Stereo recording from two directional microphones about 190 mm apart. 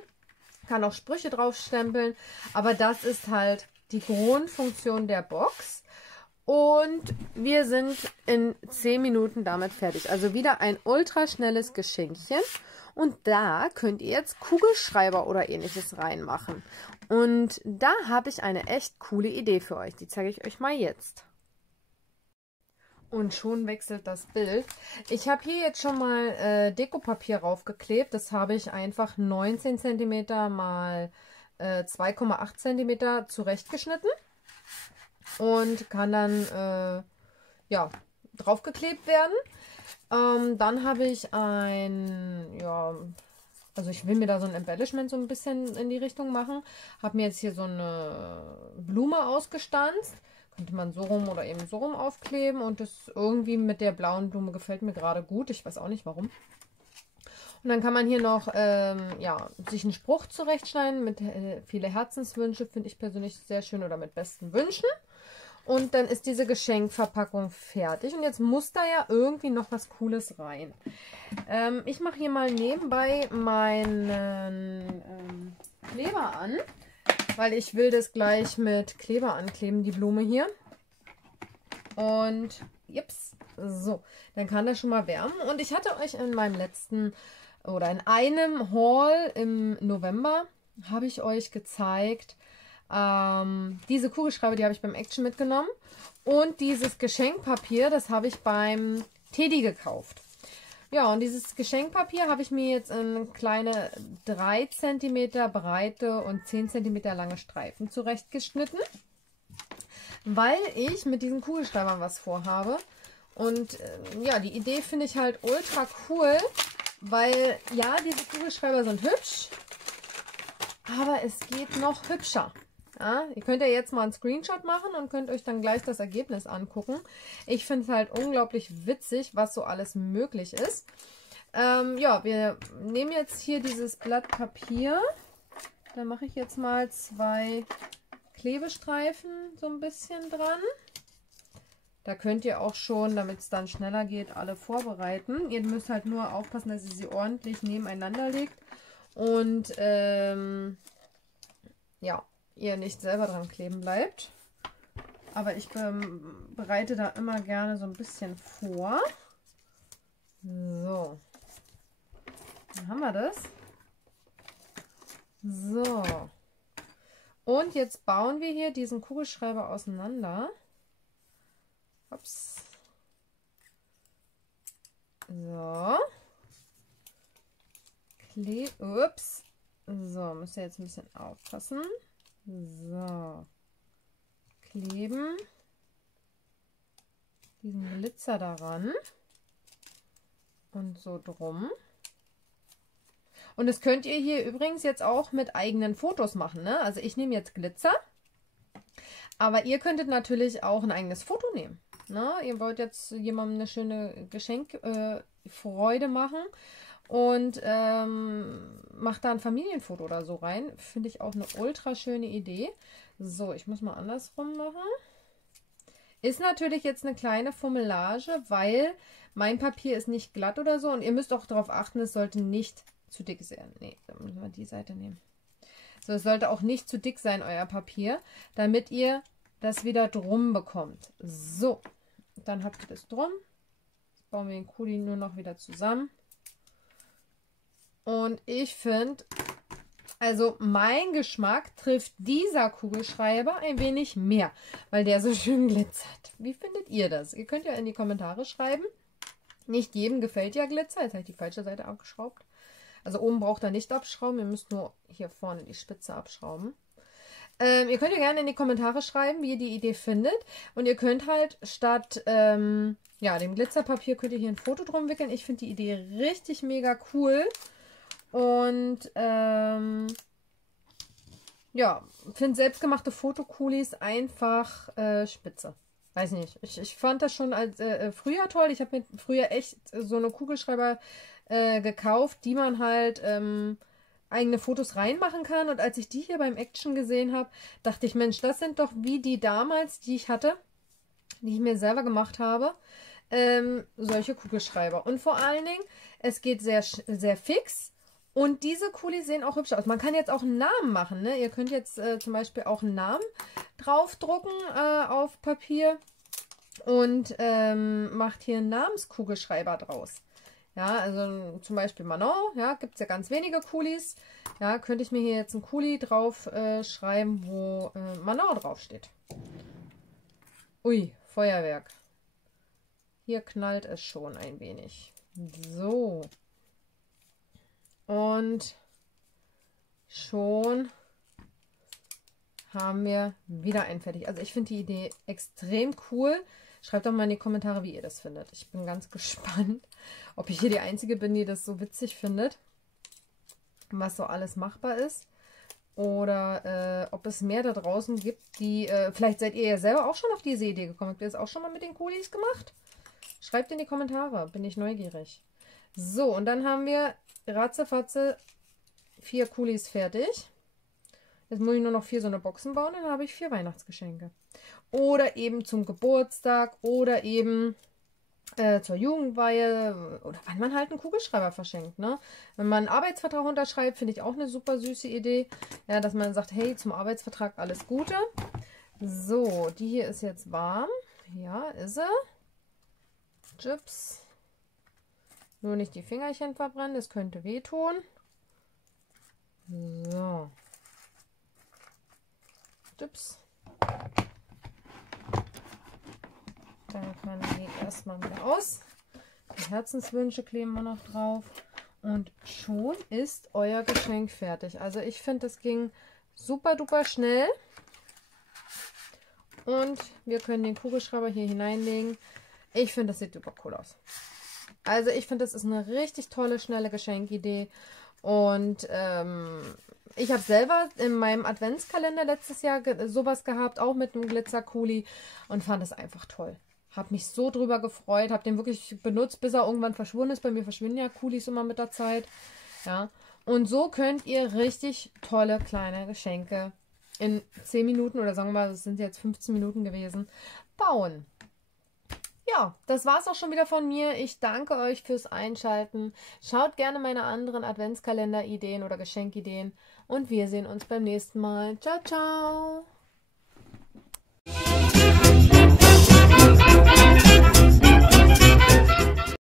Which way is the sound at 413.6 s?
20° left (ahead or behind).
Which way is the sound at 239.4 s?
35° left (ahead or behind).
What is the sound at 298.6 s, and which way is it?
Speech, 25° left (ahead or behind).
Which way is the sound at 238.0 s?
25° left (ahead or behind).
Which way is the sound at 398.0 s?
25° left (ahead or behind).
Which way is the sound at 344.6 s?
20° left (ahead or behind).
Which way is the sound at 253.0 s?
25° left (ahead or behind).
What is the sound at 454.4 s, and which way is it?
Music, centre (ahead or behind).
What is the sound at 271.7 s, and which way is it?
Speech, 20° left (ahead or behind).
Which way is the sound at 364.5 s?
20° left (ahead or behind).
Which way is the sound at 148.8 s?
30° left (ahead or behind).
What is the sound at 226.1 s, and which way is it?
Speech, 20° left (ahead or behind).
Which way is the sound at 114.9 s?
25° left (ahead or behind).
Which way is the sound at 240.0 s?
20° left (ahead or behind).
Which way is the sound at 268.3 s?
15° left (ahead or behind).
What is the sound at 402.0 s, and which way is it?
Speech, 5° left (ahead or behind).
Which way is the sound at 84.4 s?
30° left (ahead or behind).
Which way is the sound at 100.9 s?
30° left (ahead or behind).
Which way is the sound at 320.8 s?
25° left (ahead or behind).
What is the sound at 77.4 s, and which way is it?
Speech, 5° left (ahead or behind).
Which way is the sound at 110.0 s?
20° left (ahead or behind).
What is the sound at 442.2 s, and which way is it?
Speech, 25° left (ahead or behind).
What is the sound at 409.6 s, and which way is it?
Speech, 30° left (ahead or behind).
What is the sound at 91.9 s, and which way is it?
Speech, 25° left (ahead or behind).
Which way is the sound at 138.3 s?
25° left (ahead or behind).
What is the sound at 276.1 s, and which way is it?
Speech, 20° left (ahead or behind).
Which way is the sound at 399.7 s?
15° left (ahead or behind).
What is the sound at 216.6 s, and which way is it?
Speech, 30° left (ahead or behind).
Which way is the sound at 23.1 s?
15° left (ahead or behind).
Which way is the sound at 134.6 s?
15° left (ahead or behind).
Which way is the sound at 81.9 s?
Centre (ahead or behind).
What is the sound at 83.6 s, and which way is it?
Speech, 15° left (ahead or behind).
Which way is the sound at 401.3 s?
30° left (ahead or behind).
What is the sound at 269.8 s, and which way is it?
Speech, 20° left (ahead or behind).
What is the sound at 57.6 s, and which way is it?
Speech, 25° left (ahead or behind).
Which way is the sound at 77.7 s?
20° left (ahead or behind).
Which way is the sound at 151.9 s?
30° left (ahead or behind).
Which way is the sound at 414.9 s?
20° left (ahead or behind).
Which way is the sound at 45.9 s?
25° left (ahead or behind).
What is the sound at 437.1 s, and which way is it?
Speech, 30° left (ahead or behind).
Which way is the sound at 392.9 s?
25° left (ahead or behind).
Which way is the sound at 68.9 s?
20° left (ahead or behind).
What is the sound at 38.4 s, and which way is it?
Speech, 25° left (ahead or behind).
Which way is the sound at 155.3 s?
15° left (ahead or behind).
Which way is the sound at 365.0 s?
20° left (ahead or behind).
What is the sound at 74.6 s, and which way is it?
Speech, 5° right (ahead or behind).